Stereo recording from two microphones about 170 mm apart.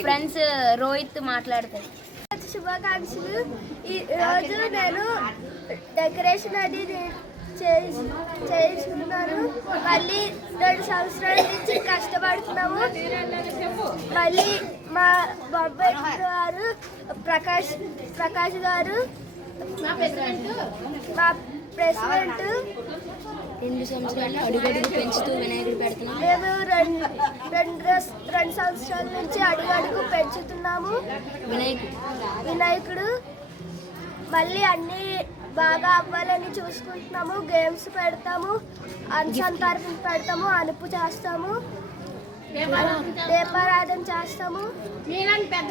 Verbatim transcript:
Friends Rohit మాట్లాడతారు. శుభాకాంక్షలు. ఈ రోజు నేను డెకరేషన్ అది చేస్తున్నాను. మళ్ళీ రెండు సంవత్సరాల నుంచి కష్టపడుతున్నాము. మళ్ళీ మా బాబాయ్ గారు ప్రకాష్ ప్రకాష్ గారు మా ప్రెసిడెంట్ రెండు సంవత్సరాలు అడుగడుగు పెంచుతూ వినాయకుడు పెడుతున్నాము. మేము రెండు రెండు రెండు సంవత్సరాల నుంచి అడుగడుగు పెంచుతున్నాము వినాయకుడు వినాయకుడు మళ్ళీ అన్నీ బాగా అవ్వాలని చూసుకుంటున్నాము. గేమ్స్ పెడతాము, అన్సంతర్పణ పెడతాము, అనుపు చేస్తాము, దీపారాధన చేస్తాము.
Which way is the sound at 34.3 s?
10° left (ahead or behind).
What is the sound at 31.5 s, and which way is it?
A woman's voice, 45° left (ahead or behind).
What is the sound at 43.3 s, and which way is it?
A child's voice, 15° left (ahead or behind).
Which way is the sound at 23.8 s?
60° left (ahead or behind).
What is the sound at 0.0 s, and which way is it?
A woman's voice, 5° left (ahead or behind).